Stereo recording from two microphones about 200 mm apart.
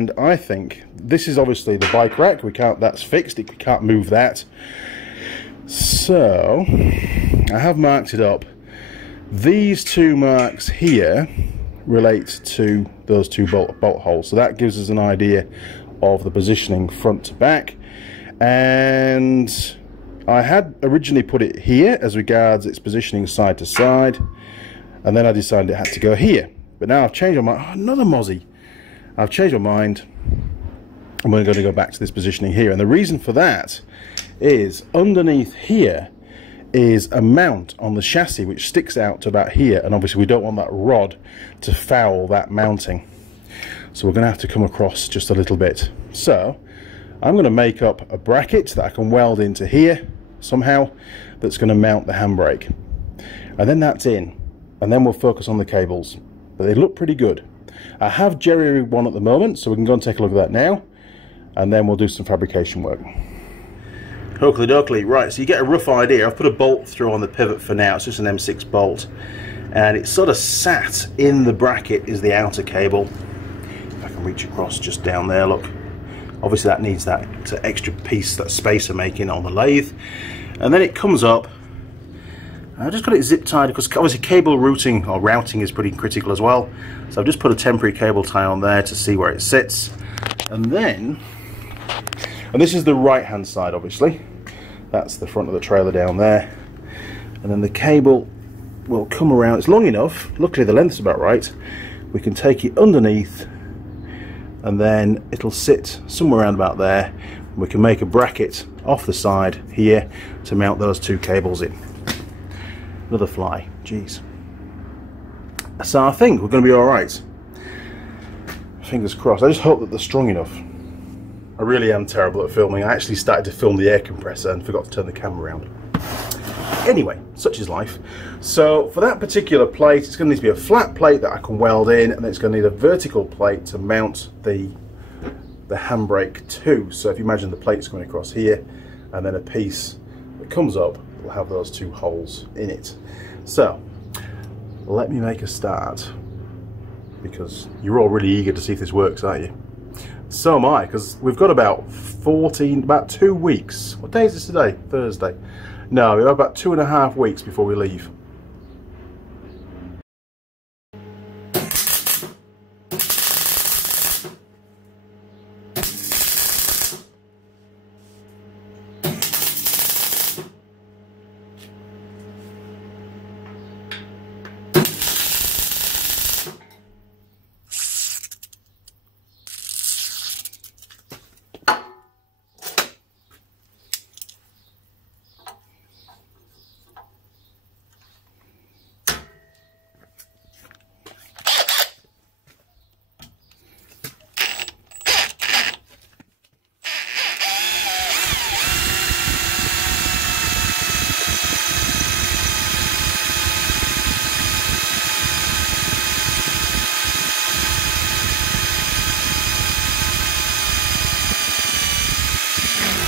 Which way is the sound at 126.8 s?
10° right (ahead or behind).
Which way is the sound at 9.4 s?
50° left (ahead or behind).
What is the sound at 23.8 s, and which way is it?
Speech, 35° left (ahead or behind).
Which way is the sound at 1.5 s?
30° left (ahead or behind).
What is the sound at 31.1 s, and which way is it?
Speech, 40° left (ahead or behind).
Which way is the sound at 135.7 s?
10° right (ahead or behind).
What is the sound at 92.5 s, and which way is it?
Speech, centre (ahead or behind).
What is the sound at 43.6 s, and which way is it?
Speech, 50° left (ahead or behind).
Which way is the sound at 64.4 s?
10° left (ahead or behind).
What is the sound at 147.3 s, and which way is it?
Speech, 5° right (ahead or behind).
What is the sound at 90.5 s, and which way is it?
Speech, centre (ahead or behind).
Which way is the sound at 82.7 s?
10° right (ahead or behind).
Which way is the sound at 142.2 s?
20° right (ahead or behind).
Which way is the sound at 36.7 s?
40° left (ahead or behind).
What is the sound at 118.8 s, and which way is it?
Speech, centre (ahead or behind).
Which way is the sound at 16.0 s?
30° left (ahead or behind).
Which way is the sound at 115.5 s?
5° right (ahead or behind).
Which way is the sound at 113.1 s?
5° right (ahead or behind).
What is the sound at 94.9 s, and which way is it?
Speech, 5° right (ahead or behind).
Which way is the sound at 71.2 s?
15° left (ahead or behind).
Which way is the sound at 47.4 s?
35° left (ahead or behind).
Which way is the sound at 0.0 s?
50° left (ahead or behind).